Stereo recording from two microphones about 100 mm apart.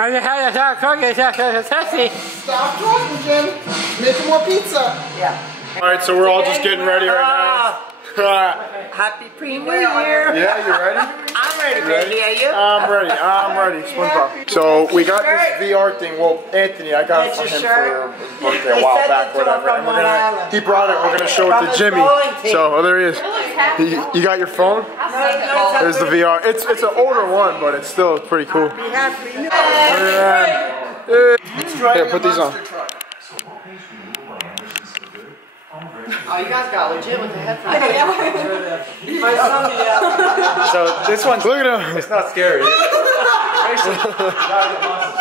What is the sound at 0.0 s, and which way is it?
A man's voice, 20° right (ahead or behind).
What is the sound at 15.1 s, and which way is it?
A man's voice, 35° right (ahead or behind).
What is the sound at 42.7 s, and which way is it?
Speech, 35° right (ahead or behind).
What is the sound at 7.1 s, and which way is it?
A man's voice, 30° right (ahead or behind).